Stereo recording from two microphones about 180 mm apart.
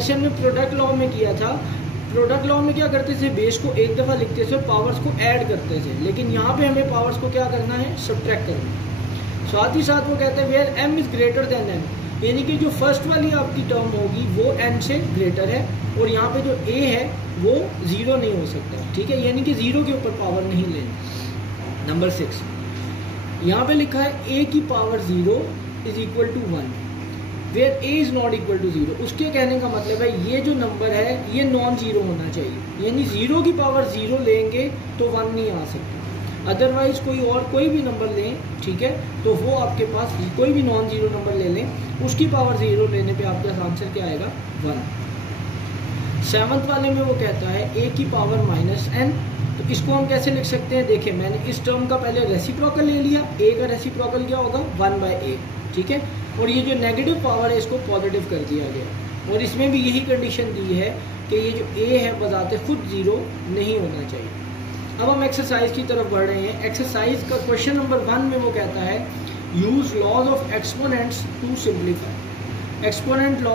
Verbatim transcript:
Section में product law में किया था, प्रोडक्ट लॉ में क्या करते थे, बेस को एक दफ़ा लिखते थे, पावर्स को ऐड करते थे, लेकिन यहाँ पे हमें पावर्स को क्या करना है, सब्ट्रैक्ट करना है। साथ ही साथ वो कहते हैं where M is greater than N, यानी कि जो फर्स्ट वाली आपकी टर्म होगी वो एन से ग्रेटर है, और यहाँ पे जो ए है वो ज़ीरो नहीं हो सकता, ठीक है, यानी कि ज़ीरो के ऊपर पावर नहीं लेनी। नंबर सिक्स, यहाँ पे लिखा है ए की power zero is equal to one, where A is not equal to zero. उसके कहने का मतलब है ये जो नंबर है ये नॉन ज़ीरो होना चाहिए, यानी ज़ीरो की पावर ज़ीरो लेंगे तो वन नहीं आ सकता, अदरवाइज कोई और कोई भी नंबर लें, ठीक है, तो वो आपके पास कोई भी नॉन ज़ीरो नंबर ले लें, उसकी पावर ज़ीरो लेने पे आपका आंसर क्या आएगा, वन। सेवन्थ वाले में वो कहता है ए की पावर माइनस एन, तो इसको हम कैसे लिख सकते हैं, देखिए मैंने इस टर्म का पहले रेसिप्रोकल ले लिया, ए का रेसिप्रोकल क्या होगा, वन बाय ए, ठीक है, और ये जो नेगेटिव पावर है इसको पॉजिटिव कर दिया गया, और इसमें भी यही कंडीशन दी है कि ये जो ए है बजाते खुद ज़ीरो नहीं होना चाहिए। अब हम एक्सरसाइज की तरफ बढ़ रहे हैं। एक्सरसाइज का क्वेश्चन नंबर वन में वो कहता है use laws of exponents to simplify. Exponent law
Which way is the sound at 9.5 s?
80° left.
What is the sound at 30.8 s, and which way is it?
Speech, 70° left (ahead or behind).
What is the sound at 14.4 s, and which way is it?
A man's voice, 75° left (ahead or behind).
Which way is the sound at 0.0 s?
70° left (ahead or behind).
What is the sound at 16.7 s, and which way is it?
A man's voice, 75° left (ahead or behind).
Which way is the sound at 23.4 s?
70° left (ahead or behind).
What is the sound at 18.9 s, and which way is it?
Speech, 70° left (ahead or behind).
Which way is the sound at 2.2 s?
70° left (ahead or behind).